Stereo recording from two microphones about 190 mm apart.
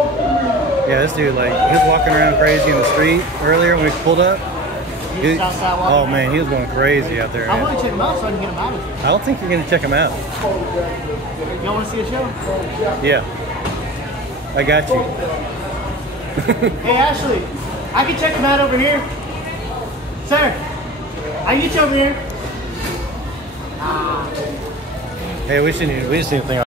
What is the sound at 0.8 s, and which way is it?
Speech, 70° right (ahead or behind).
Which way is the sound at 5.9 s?
70° right (ahead or behind).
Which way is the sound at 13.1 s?
65° right (ahead or behind).